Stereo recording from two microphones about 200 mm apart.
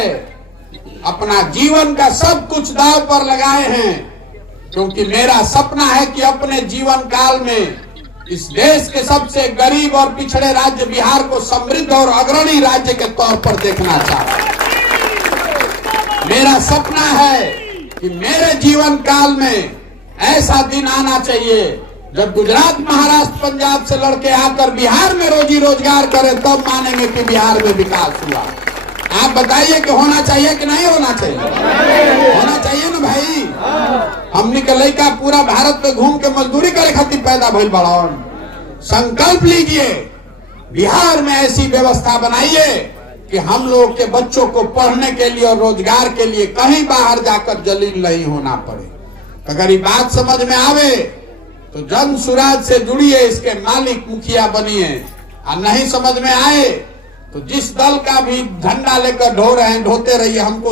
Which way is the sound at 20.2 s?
50° left (ahead or behind).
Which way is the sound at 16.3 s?
50° left (ahead or behind).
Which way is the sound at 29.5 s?
50° left (ahead or behind).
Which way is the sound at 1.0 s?
50° left (ahead or behind).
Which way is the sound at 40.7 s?
50° left (ahead or behind).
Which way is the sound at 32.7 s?
50° left (ahead or behind).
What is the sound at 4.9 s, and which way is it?
Speech, 50° left (ahead or behind).